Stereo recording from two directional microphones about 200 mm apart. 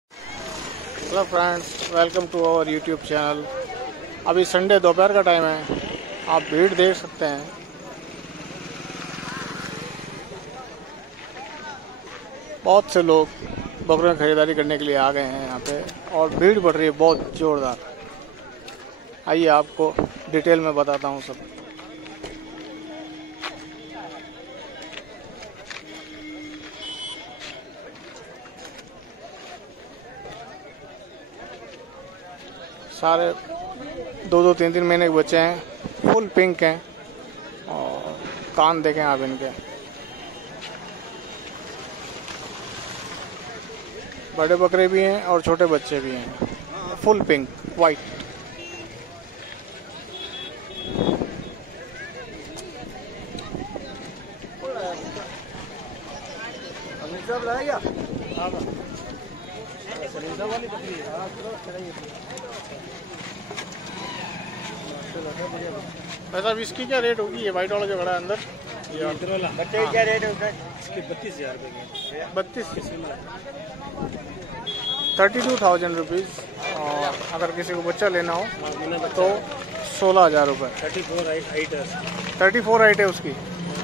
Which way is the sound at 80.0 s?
25° right (ahead or behind).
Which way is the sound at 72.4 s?
10° left (ahead or behind).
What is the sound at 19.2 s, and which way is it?
Speech, 35° right (ahead or behind).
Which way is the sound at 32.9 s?
30° right (ahead or behind).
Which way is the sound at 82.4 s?
15° right (ahead or behind).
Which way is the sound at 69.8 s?
45° right (ahead or behind).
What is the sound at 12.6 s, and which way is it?
Speech, 35° right (ahead or behind).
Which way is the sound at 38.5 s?
35° right (ahead or behind).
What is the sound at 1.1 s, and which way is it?
Speech, 25° right (ahead or behind).